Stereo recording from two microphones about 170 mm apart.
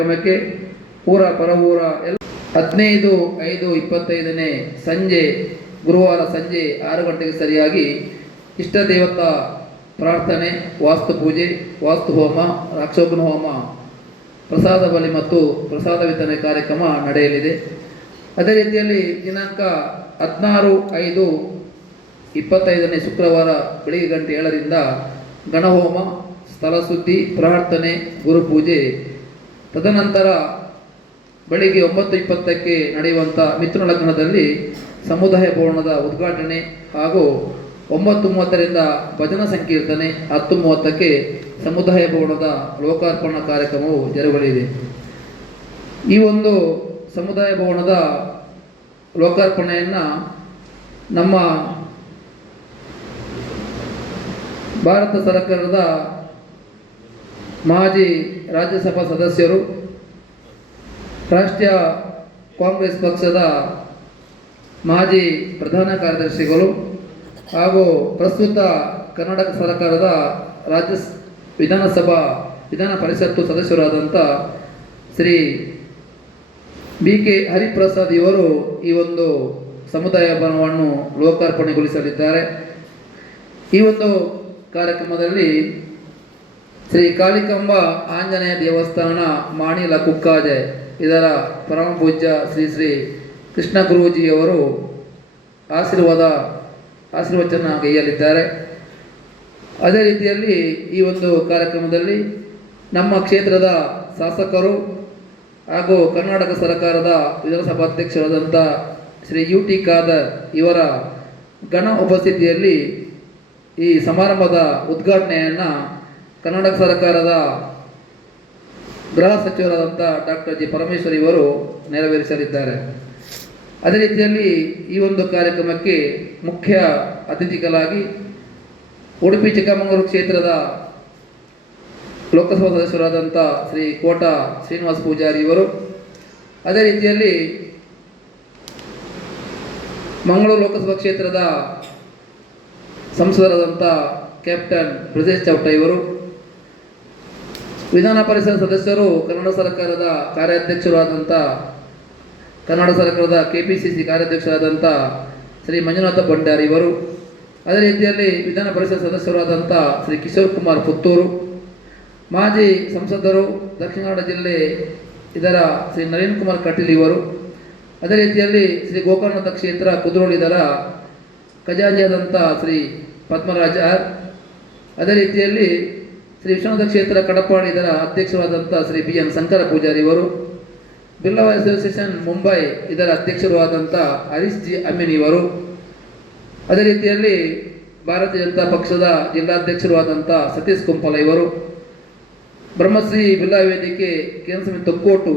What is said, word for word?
ಊರ ಪರವೂರ ಹದಿನೈದು ಐದು ಇಪ್ಪತ್ತೈದನೇ ಸಂಜೆ ಗುರುವಾರ ಸಂಜೆ ಆರು ಗಂಟೆಗೆ ಸರಿಯಾಗಿ ಇಷ್ಟ ದೇವತಾ ಪ್ರಾರ್ಥನೆ, ವಾಸ್ತು ಪೂಜೆ, ವಾಸ್ತು ಹೋಮ, ರಾಕ್ಷೋಗ್ನ ಹೋಮ, ಪ್ರಸಾದ ಬಲಿ ಮತ್ತು ಪ್ರಸಾದ ವಿತರಣೆ ಕಾರ್ಯಕ್ರಮ ನಡೆಯಲಿದೆ. ಅದೇ ರೀತಿಯಲ್ಲಿ ದಿನಾಂಕ ಹದಿನಾರು ಐದು ಇಪ್ಪತ್ತೈದನೇ ಶುಕ್ರವಾರ ಬೆಳಿಗ್ಗೆ ಗಂಟೆ ಏಳರಿಂದ ಗಣಹೋಮ, ಸ್ಥಳ ಸುದ್ದಿ, ಪ್ರಾರ್ಥನೆ, ಗುರುಪೂಜೆ, ತದನಂತರ ಬೆಳಿಗ್ಗೆ ಒಂಬತ್ತು ಇಪ್ಪತ್ತಕ್ಕೆ ನಡೆಯುವಂಥ ಮಿಥುನ ಲಗ್ನದಲ್ಲಿ ಸಮುದಾಯ ಭವನದ ಉದ್ಘಾಟನೆ ಹಾಗೂ ಒಂಬತ್ತು ಮೂವತ್ತರಿಂದ ಭಜನಾ ಸಂಕೀರ್ತನೆ, ಹತ್ತು ಮೂವತ್ತಕ್ಕೆ ಸಮುದಾಯ ಭವನದ ಲೋಕಾರ್ಪಣಾ ಕಾರ್ಯಕ್ರಮವು ಜರುಗಲಿದೆ. ಈ ಒಂದು ಸಮುದಾಯ ಭವನದ ಲೋಕಾರ್ಪಣೆಯನ್ನು ನಮ್ಮ ಭಾರತ ಸರ್ಕಾರದ ಮಾಜಿ ರಾಜ್ಯಸಭಾ ಸದಸ್ಯರು, ರಾಷ್ಟ್ರೀಯ ಕಾಂಗ್ರೆಸ್ ಪಕ್ಷದ ಮಾಜಿ ಪ್ರಧಾನ ಕಾರ್ಯದರ್ಶಿಗಳು ಹಾಗೂ ಪ್ರಸ್ತುತ ಕರ್ನಾಟಕ ಸರ್ಕಾರದ ರಾಜ್ಯ ವಿಧಾನಸಭಾ ವಿಧಾನ ಪರಿಷತ್ತು ಸದಸ್ಯರಾದಂಥ ಶ್ರೀ ಬಿ ಕೆ ಹರಿಪ್ರಸಾದ್ ಇವರು ಈ ಒಂದು ಸಮುದಾಯ ಭವನವನ್ನು ಲೋಕಾರ್ಪಣೆಗೊಳಿಸಲಿದ್ದಾರೆ. ಈ ಒಂದು ಕಾರ್ಯಕ್ರಮದಲ್ಲಿ ಶ್ರೀ ಕಾಳಿಕಾಂಬ ಆಂಜನೇಯ ದೇವಸ್ಥಾನ ಮಾಣಿಲ ಕುಕ್ಕಾಜೆ ಇದರ ಪರಮ ಪೂಜ್ಯ ಶ್ರೀ ಶ್ರೀ ಕೃಷ್ಣ ಗುರೂಜಿಯವರು ಆಶೀರ್ವಾದ ಆಶೀರ್ವಚನ ಗೈಯಲಿದ್ದಾರೆ. ಅದೇ ರೀತಿಯಲ್ಲಿ ಈ ಒಂದು ಕಾರ್ಯಕ್ರಮದಲ್ಲಿ ನಮ್ಮ ಕ್ಷೇತ್ರದ ಶಾಸಕರು ಹಾಗೂ ಕರ್ನಾಟಕ ಸರ್ಕಾರದ ವಿಧಾನಸಭಾಧ್ಯಕ್ಷರಾದಂಥ ಶ್ರೀ ಯು ಟಿ ಖಾದರ್ ಇವರ ಘನ ಉಪಸ್ಥಿತಿಯಲ್ಲಿ ಈ ಸಮಾರಂಭದ ಉದ್ಘಾಟನೆಯನ್ನು ಕರ್ನಾಟಕ ಸರ್ಕಾರದ ಗೃಹ ಸಚಿವರಾದಂಥ ಡಾಕ್ಟರ್ ಜಿ ಪರಮೇಶ್ವರ್ ಇವರು ನೆರವೇರಿಸಲಿದ್ದಾರೆ. ಅದೇ ರೀತಿಯಲ್ಲಿ ಈ ಒಂದು ಕಾರ್ಯಕ್ರಮಕ್ಕೆ ಮುಖ್ಯ ಅತಿಥಿಗಳಾಗಿ ಉಡುಪಿ ಚಿಕ್ಕಮಗಳೂರು ಕ್ಷೇತ್ರದ ಲೋಕಸಭಾ ಸದಸ್ಯರಾದಂಥ ಶ್ರೀ ಕೋಟ ಶ್ರೀನಿವಾಸ ಪೂಜಾರಿ ಇವರು, ಅದೇ ರೀತಿಯಲ್ಲಿ ಮಂಗಳೂರು ಲೋಕಸಭಾ ಕ್ಷೇತ್ರದ ಸಂಸದರಾದಂಥ ಕ್ಯಾಪ್ಟನ್ ಬ್ರಜೇಶ್ ಚೌಟ ಇವರು, ವಿಧಾನ ಪರಿಷತ್ ಸದಸ್ಯರು ಕನ್ನಡ ಸರ್ಕಾರದ ಕಾರ್ಯಾಧ್ಯಕ್ಷರಾದಂಥ ಕನ್ನಡ ಸರ್ಕಾರದ K P C C ಕಾರ್ಯಾಧ್ಯಕ್ಷರಾದಂಥ Shri Manjunatha Bhandari ಇವರು, ಅದೇ ರೀತಿಯಲ್ಲಿ ವಿಧಾನ ಪರಿಷತ್ ಸದಸ್ಯರಾದಂಥ ಶ್ರೀ ಕಿಶೋರ್ ಕುಮಾರ್ ಪುತ್ತೂರು, ಮಾಜಿ ಸಂಸದರು ದಕ್ಷಿಣ ಕನ್ನಡ ಜಿಲ್ಲೆ ಇದರ ಶ್ರೀ ನಳಿನ್ ಕುಮಾರ್ ಕಟೀಲ್ ಇವರು, ಅದೇ ರೀತಿಯಲ್ಲಿ ಶ್ರೀ ಗೋಕರ್ಣದ ಕ್ಷೇತ್ರ ಕುದ್ರೋಳಿ ಇದರ ಖಜಾಂಚಿಯಾದಂಥ ಶ್ರೀ ಪದ್ಮರಾಜ ಆರ್, ಅದೇ ರೀತಿಯಲ್ಲಿ ಶ್ರೀ ವಿಶ್ವನಾಥ ಕ್ಷೇತ್ರ ಕಡಪಾಡಿ ಇದರ ಅಧ್ಯಕ್ಷರಾದಂಥ ಶ್ರೀ ಬಿ ಎನ್ ಶಂಕರ ಪೂಜಾರಿ ಇವರು, ಬಿರ್ಲಾ ಅಸೋಸಿಯೇಷನ್ ಮುಂಬೈ ಇದರ ಅಧ್ಯಕ್ಷರು ಆದಂಥ ಹರೀಶ್ ಜಿ ಅಮೀನ್ ಇವರು, ಅದೇ ರೀತಿಯಲ್ಲಿ ಭಾರತೀಯ ಜನತಾ ಪಕ್ಷದ ಜಿಲ್ಲಾಧ್ಯಕ್ಷರು ಆದಂಥ ಸತೀಶ್ ಕುಂಪಲ ಇವರು, ಬ್ರಹ್ಮಶ್ರೀ ಬಿರ್ಲಾ ವೇದಿಕೆ ಕೇಂದ್ರ ಸಮಿತಿ ತೊಕ್ಕೋಟು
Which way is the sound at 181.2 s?
65° left (ahead or behind).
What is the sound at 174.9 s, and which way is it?
A man's voice, 65° left (ahead or behind).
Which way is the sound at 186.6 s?
70° left (ahead or behind).